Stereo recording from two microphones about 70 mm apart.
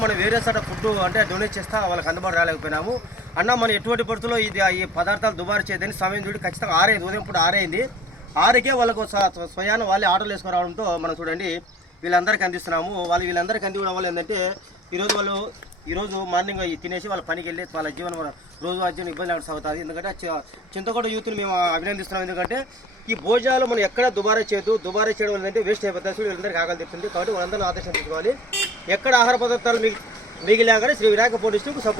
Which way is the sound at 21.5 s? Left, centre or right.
Right.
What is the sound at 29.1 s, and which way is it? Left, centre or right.
Speech, right.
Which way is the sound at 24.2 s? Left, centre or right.
Right.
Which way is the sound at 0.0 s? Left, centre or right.
Right.